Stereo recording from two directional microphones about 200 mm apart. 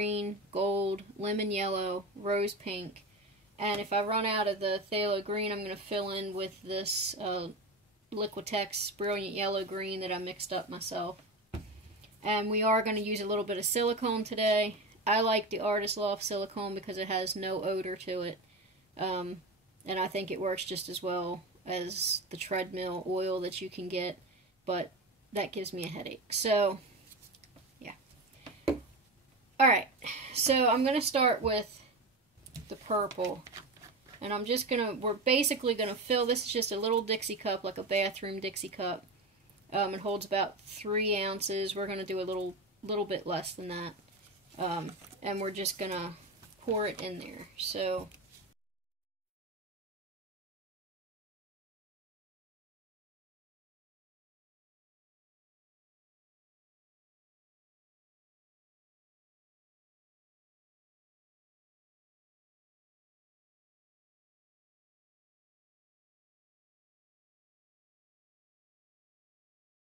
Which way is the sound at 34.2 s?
30° right (ahead or behind).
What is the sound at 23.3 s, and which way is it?
Speech, 30° right (ahead or behind).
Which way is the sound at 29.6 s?
35° right (ahead or behind).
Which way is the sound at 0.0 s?
30° right (ahead or behind).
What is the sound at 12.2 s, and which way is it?
Speech, 30° right (ahead or behind).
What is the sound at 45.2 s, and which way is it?
Speech, 35° right (ahead or behind).